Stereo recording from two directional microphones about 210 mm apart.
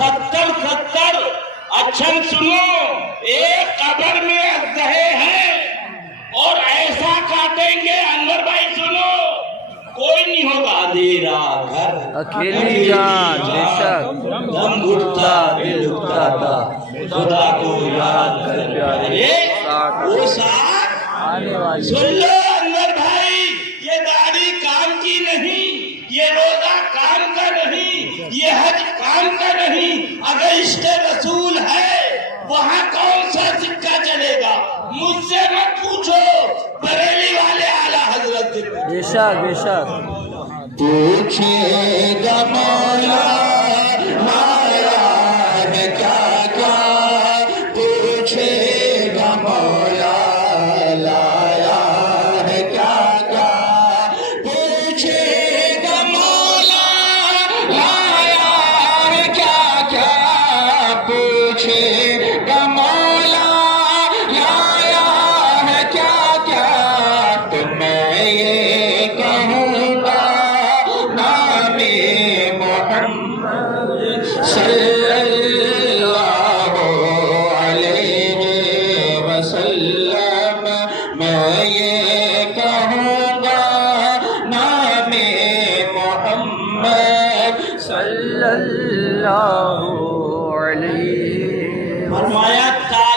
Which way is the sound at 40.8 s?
35° right (ahead or behind).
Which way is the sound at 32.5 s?
40° right (ahead or behind).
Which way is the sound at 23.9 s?
35° right (ahead or behind).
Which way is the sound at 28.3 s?
35° right (ahead or behind).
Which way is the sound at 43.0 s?
40° right (ahead or behind).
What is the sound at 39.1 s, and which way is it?
A man's voice, 15° right (ahead or behind).